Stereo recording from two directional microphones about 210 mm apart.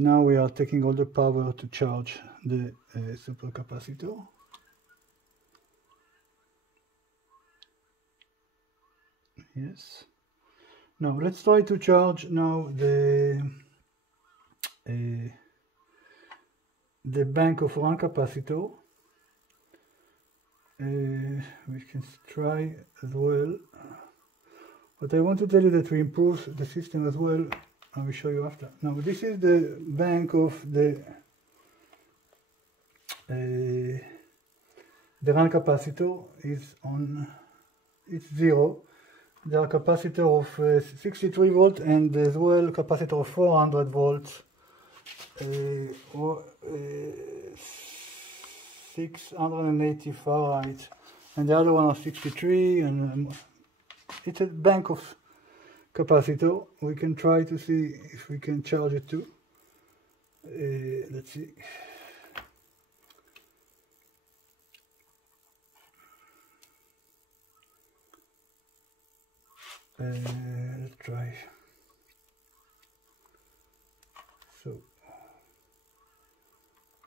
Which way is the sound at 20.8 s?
45° right (ahead or behind).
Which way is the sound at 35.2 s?
50° right (ahead or behind).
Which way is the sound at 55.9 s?
50° right (ahead or behind).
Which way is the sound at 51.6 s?
35° right (ahead or behind).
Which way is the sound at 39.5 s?
55° right (ahead or behind).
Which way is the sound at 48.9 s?
25° right (ahead or behind).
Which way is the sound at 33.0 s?
50° right (ahead or behind).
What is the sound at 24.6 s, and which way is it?
Speech, 55° right (ahead or behind).